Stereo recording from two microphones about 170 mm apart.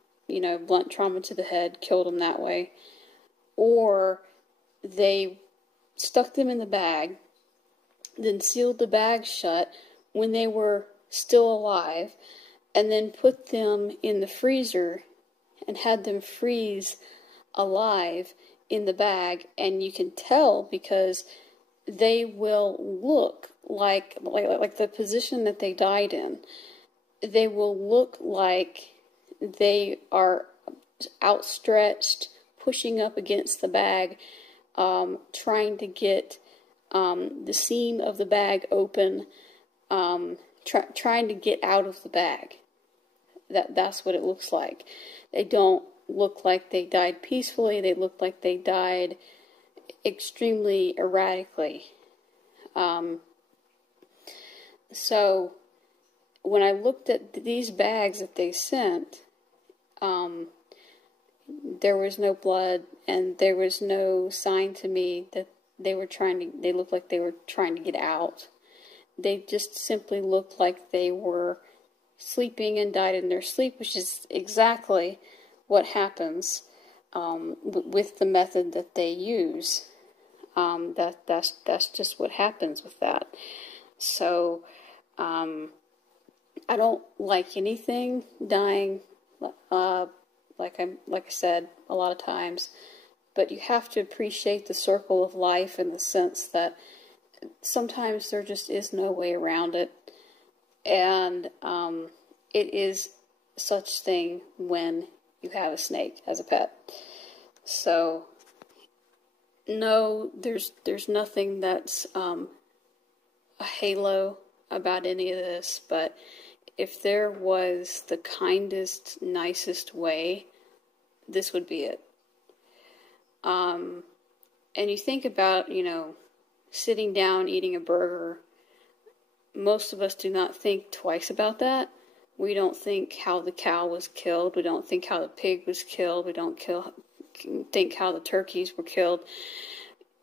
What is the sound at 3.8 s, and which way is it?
Speech, 40° right (ahead or behind).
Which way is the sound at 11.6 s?
30° right (ahead or behind).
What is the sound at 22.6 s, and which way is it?
Speech, 25° left (ahead or behind).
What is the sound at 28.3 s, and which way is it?
A woman's voice, 40° right (ahead or behind).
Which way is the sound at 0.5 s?
35° right (ahead or behind).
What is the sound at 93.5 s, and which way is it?
Speech, 45° right (ahead or behind).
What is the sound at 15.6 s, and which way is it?
A woman's voice, 40° right (ahead or behind).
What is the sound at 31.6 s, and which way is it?
A woman's voice, 40° right (ahead or behind).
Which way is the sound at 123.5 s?
35° right (ahead or behind).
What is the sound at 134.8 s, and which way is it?
Speech, 5° right (ahead or behind).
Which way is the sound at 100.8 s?
40° right (ahead or behind).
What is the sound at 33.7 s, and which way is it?
A woman's voice, 40° right (ahead or behind).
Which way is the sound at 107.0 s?
35° right (ahead or behind).